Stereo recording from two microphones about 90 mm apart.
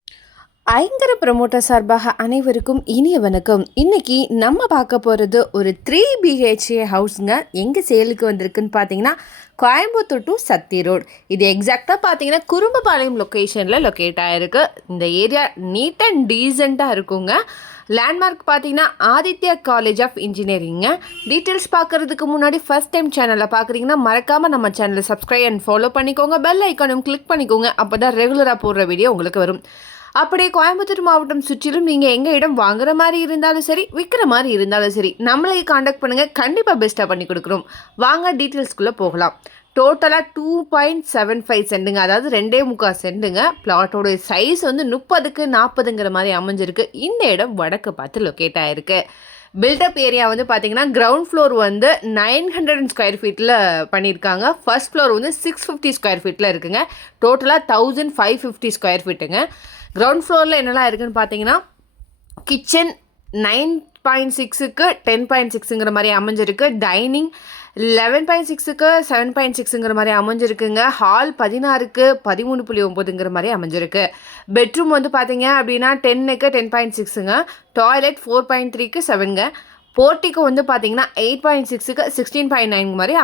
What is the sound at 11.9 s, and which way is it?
Speech, 75° left (ahead or behind).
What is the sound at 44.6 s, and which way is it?
A woman's voice, 40° left (ahead or behind).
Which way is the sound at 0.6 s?
30° left (ahead or behind).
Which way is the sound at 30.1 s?
35° left (ahead or behind).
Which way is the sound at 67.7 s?
35° left (ahead or behind).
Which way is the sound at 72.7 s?
40° left (ahead or behind).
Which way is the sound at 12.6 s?
50° left (ahead or behind).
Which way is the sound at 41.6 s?
45° left (ahead or behind).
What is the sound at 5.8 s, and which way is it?
Speech, 30° left (ahead or behind).